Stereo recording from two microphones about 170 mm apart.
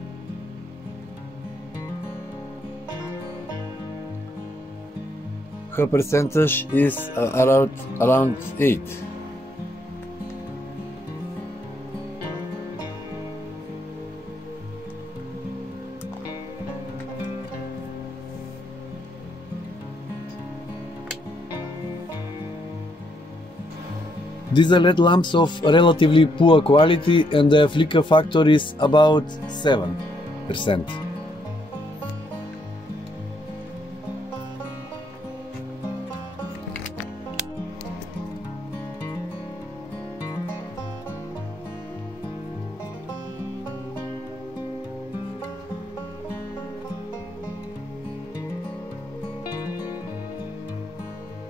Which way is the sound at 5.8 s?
15° left (ahead or behind).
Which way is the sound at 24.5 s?
25° left (ahead or behind).